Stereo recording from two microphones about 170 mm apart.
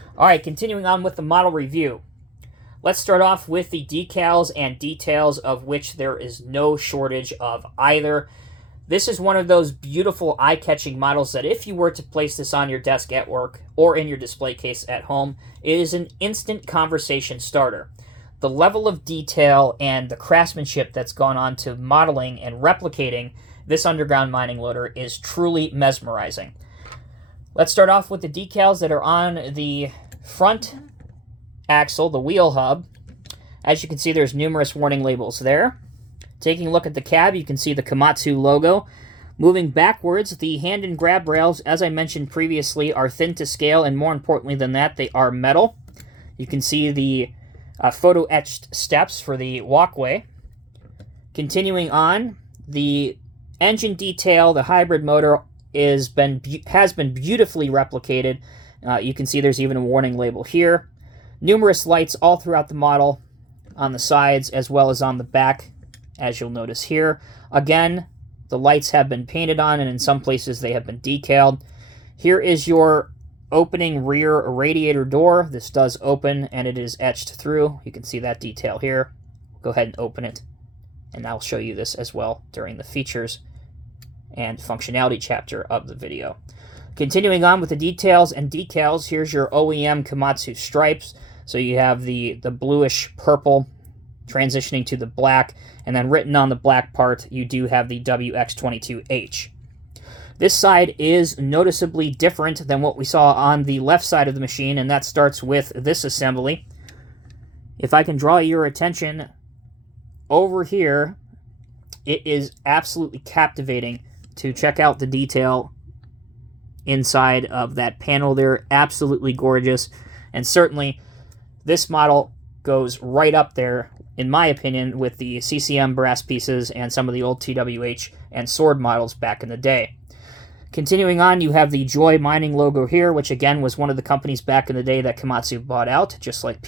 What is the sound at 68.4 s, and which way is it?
Speech, 25° right (ahead or behind).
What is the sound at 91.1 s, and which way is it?
Speech, 25° right (ahead or behind).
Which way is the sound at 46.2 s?
25° right (ahead or behind).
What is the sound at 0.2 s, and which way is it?
Speech, 30° right (ahead or behind).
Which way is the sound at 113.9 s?
20° right (ahead or behind).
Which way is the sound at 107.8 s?
20° right (ahead or behind).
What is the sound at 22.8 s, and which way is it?
Speech, 30° right (ahead or behind).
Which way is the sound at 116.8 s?
20° right (ahead or behind).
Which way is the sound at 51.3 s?
25° right (ahead or behind).